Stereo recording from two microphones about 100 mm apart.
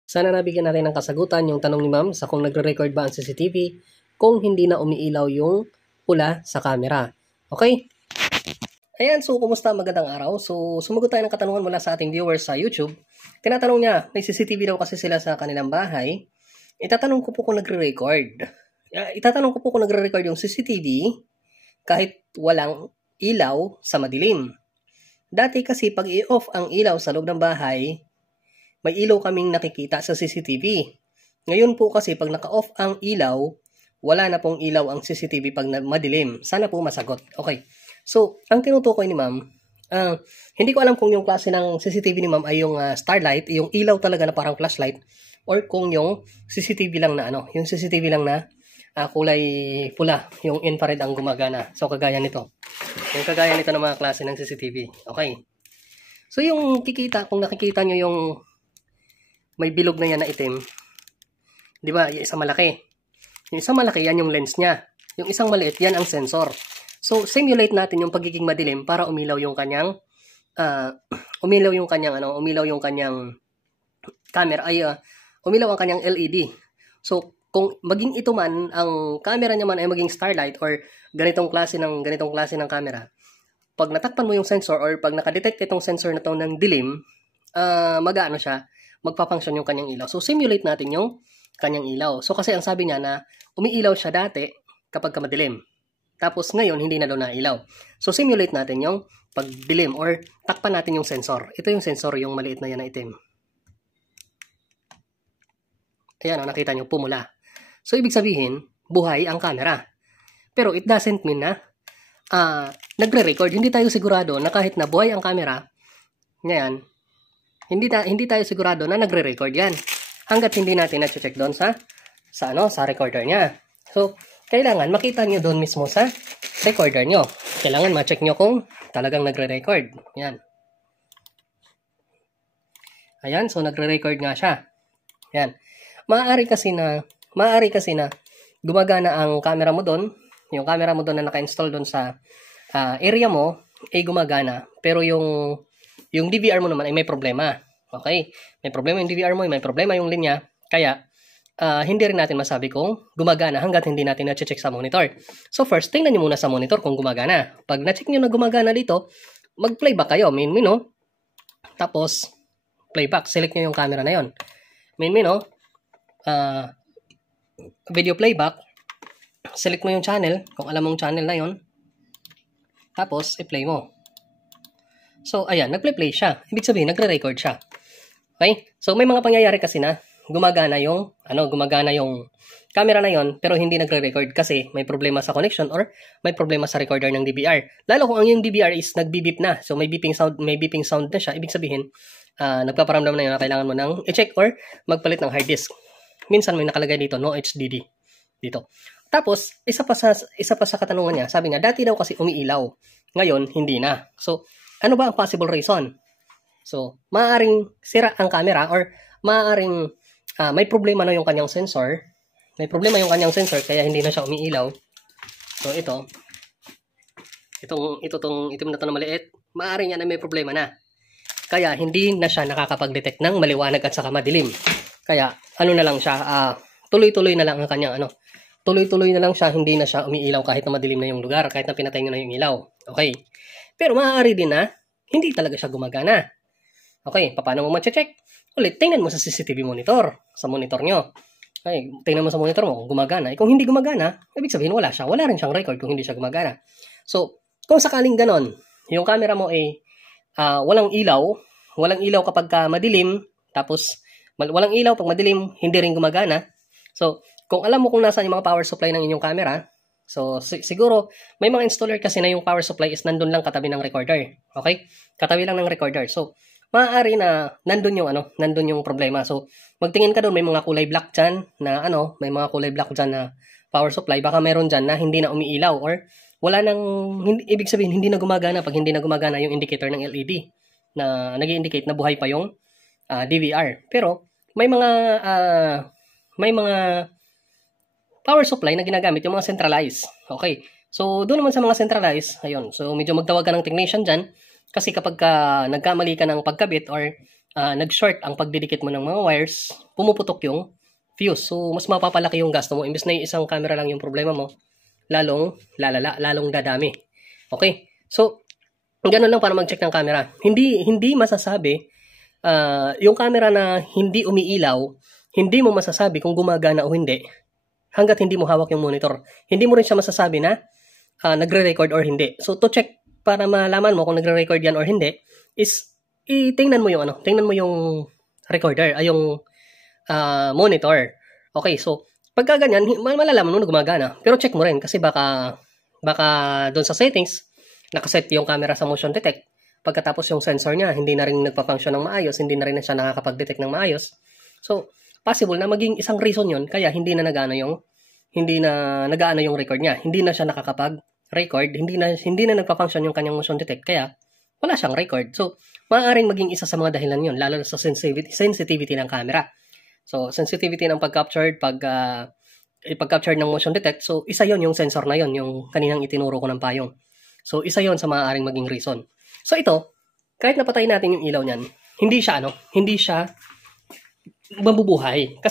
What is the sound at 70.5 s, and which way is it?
Speech, 30° right (ahead or behind).